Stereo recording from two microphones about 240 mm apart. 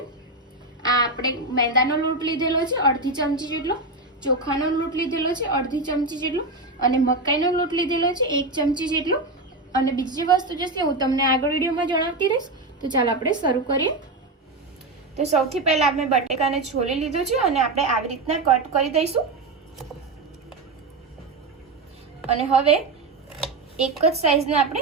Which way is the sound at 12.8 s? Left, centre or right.
Centre.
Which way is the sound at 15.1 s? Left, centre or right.
Right.